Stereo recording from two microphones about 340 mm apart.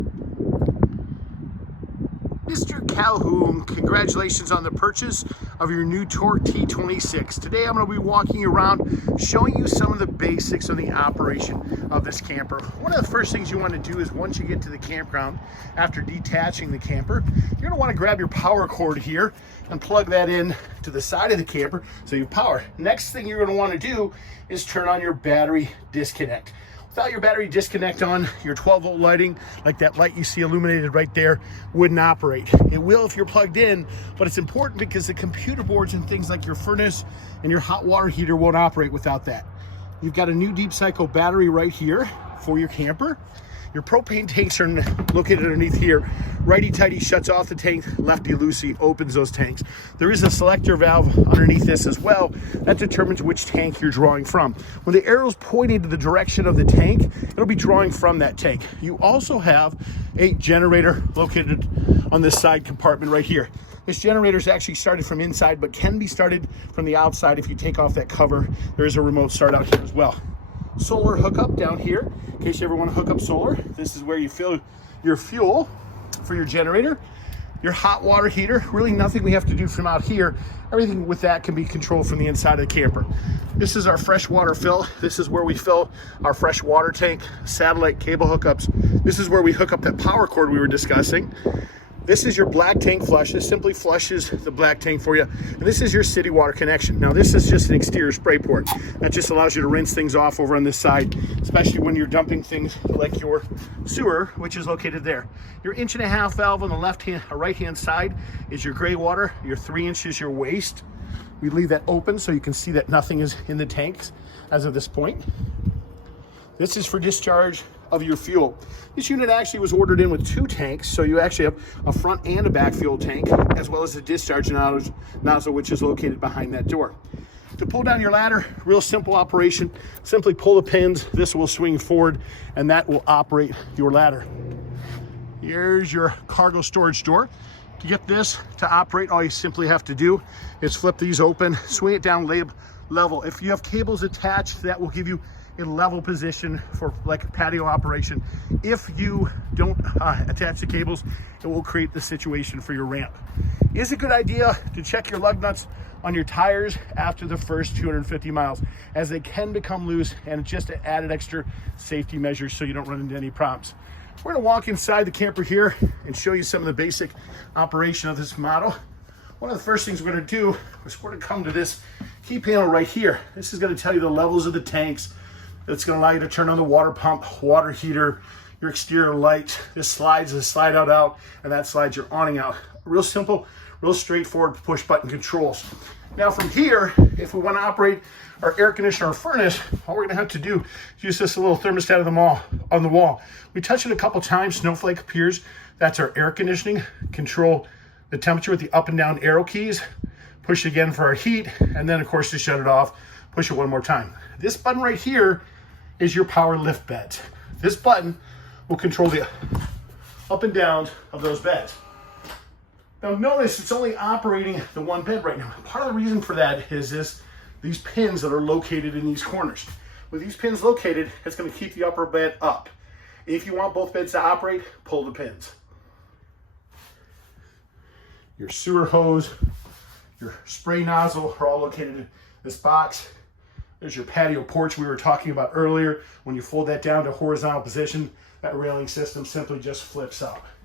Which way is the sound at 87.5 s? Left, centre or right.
Centre.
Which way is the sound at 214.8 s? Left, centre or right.
Centre.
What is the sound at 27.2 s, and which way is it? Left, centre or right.
Speech, centre.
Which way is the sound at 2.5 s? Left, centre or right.
Centre.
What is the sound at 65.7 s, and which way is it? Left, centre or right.
Speech, centre.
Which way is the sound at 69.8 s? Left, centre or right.
Left.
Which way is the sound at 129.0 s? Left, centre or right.
Left.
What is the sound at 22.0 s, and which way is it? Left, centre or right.
Speech, centre.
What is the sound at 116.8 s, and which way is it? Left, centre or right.
Speech, centre.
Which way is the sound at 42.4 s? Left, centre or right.
Left.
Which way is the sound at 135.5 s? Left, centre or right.
Centre.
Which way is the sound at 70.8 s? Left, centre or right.
Centre.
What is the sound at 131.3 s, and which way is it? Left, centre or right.
Speech, left.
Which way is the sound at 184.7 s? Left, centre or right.
Centre.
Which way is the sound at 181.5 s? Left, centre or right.
Centre.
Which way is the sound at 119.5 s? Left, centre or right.
Centre.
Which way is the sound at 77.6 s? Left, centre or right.
Centre.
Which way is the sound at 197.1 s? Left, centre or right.
Centre.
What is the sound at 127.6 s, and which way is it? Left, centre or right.
Speech, centre.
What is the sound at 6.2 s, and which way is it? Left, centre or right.
Speech, centre.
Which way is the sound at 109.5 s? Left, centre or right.
Centre.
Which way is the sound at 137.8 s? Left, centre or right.
Centre.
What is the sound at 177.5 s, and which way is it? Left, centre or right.
Speech, centre.